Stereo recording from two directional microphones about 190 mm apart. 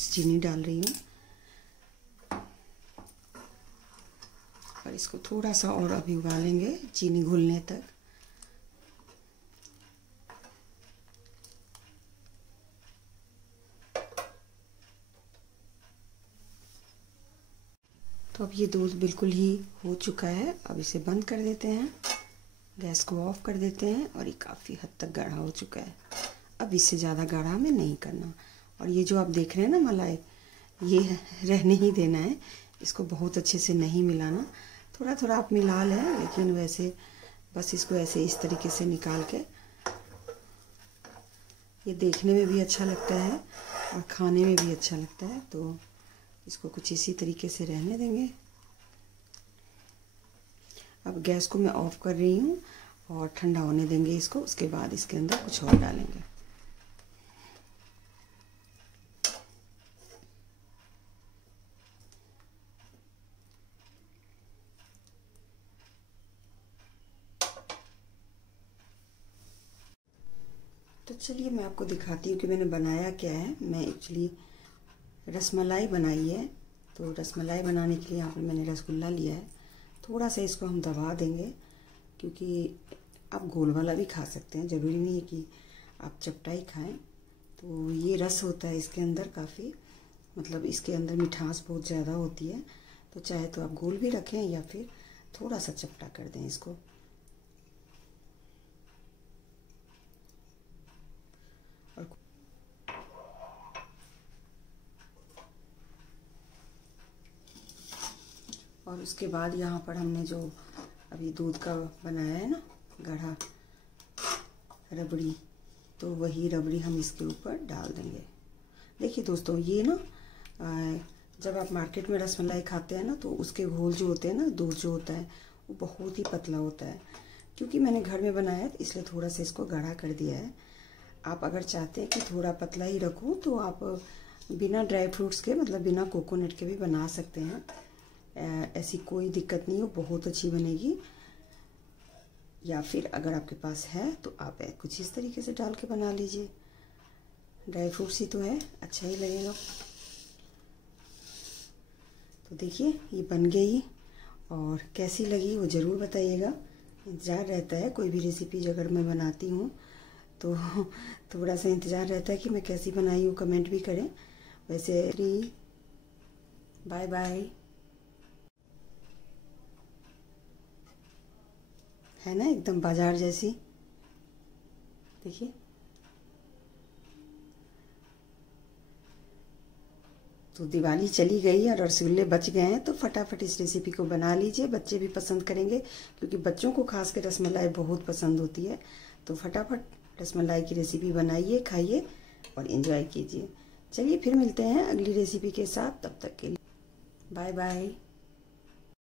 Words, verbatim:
चीनी डाल रही हूँ और इसको थोड़ा सा और अभी उबालेंगे चीनी घुलने तक। तो अब ये दूध बिल्कुल ही हो चुका है। अब इसे बंद कर देते हैं, गैस को ऑफ कर देते हैं और ये काफ़ी हद तक गाढ़ा हो चुका है। अब इससे ज़्यादा गाढ़ा हमें नहीं करना। और ये जो आप देख रहे हैं ना मलाई, ये रहने ही देना है, इसको बहुत अच्छे से नहीं मिलाना। थोड़ा थोड़ा आप मिला लें, लेकिन वैसे बस इसको ऐसे इस तरीके से निकाल के, ये देखने में भी अच्छा लगता है और खाने में भी अच्छा लगता है। तो इसको कुछ इसी तरीके से रहने देंगे। अब गैस को मैं ऑफ कर रही हूँ और ठंडा होने देंगे इसको। उसके बाद इसके अंदर कुछ और डालेंगे। तो चलिए मैं आपको दिखाती हूँ कि मैंने बनाया क्या है। मैं एक्चुअली रसमलाई बनाई है। तो रसमलाई बनाने के लिए यहाँ पर मैंने रसगुल्ला लिया है। थोड़ा सा इसको हम दबा देंगे, क्योंकि आप गोल वाला भी खा सकते हैं, ज़रूरी नहीं है कि आप चपटाई खाएं। तो ये रस होता है इसके अंदर काफ़ी, मतलब इसके अंदर मिठास बहुत ज़्यादा होती है। तो चाहे तो आप गोल भी रखें या फिर थोड़ा सा चपटा कर दें इसको। और उसके बाद यहाँ पर हमने जो अभी दूध का बनाया है ना गाढ़ा रबड़ी, तो वही रबड़ी हम इसके ऊपर डाल देंगे। देखिए दोस्तों, ये ना जब आप मार्केट में रसमलाई खाते हैं ना, तो उसके घोल जो होते हैं ना, दूध जो होता है वो बहुत ही पतला होता है। क्योंकि मैंने घर में बनाया है इसलिए थोड़ा सा इसको गाढ़ा कर दिया है। आप अगर चाहते हैं कि थोड़ा पतला ही रखूँ तो आप बिना ड्राई फ्रूट्स के, मतलब बिना कोकोनट के भी बना सकते हैं। ऐसी कोई दिक्कत नहीं हो, बहुत अच्छी बनेगी। या फिर अगर आपके पास है तो आप कुछ इस तरीके से डाल के बना लीजिए। ड्राई फ्रूट्स ही तो है, अच्छा ही लगेगा। तो देखिए ये बन गई, और कैसी लगी वो ज़रूर बताइएगा। इंतज़ार रहता है कोई भी रेसिपी अगर मैं बनाती हूँ तो थोड़ा सा इंतज़ार रहता है कि मैं कैसी बनाई हूँ, कमेंट भी करें। वैसे बाय बाय, है ना एकदम बाजार जैसी। देखिए, तो दिवाली चली गई और रसगुल्ले बच गए हैं, तो फटाफट इस रेसिपी को बना लीजिए। बच्चे भी पसंद करेंगे, क्योंकि बच्चों को खासकर रसमलाई बहुत पसंद होती है। तो फटाफट रसमलाई की रेसिपी बनाइए, खाइए और एंजॉय कीजिए। चलिए फिर मिलते हैं अगली रेसिपी के साथ, तब तक के लिए बाय बाय।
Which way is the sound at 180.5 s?
20° left (ahead or behind).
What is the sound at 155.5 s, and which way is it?
Speech, 30° left (ahead or behind).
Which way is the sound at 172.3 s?
25° left (ahead or behind).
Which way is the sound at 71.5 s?
25° left (ahead or behind).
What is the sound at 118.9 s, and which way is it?
Speech, 25° left (ahead or behind).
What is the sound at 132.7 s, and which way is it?
Speech, 25° left (ahead or behind).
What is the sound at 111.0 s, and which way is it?
Speech, 20° left (ahead or behind).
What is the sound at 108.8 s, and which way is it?
Speech, 15° left (ahead or behind).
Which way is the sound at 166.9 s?
20° left (ahead or behind).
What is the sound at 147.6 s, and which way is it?
Speech, 25° left (ahead or behind).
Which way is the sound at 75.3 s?
30° left (ahead or behind).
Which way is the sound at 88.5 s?
25° left (ahead or behind).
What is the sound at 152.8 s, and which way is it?
Speech, 30° left (ahead or behind).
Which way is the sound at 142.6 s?
25° left (ahead or behind).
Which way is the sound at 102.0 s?
20° left (ahead or behind).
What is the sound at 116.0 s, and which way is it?
Speech, 25° left (ahead or behind).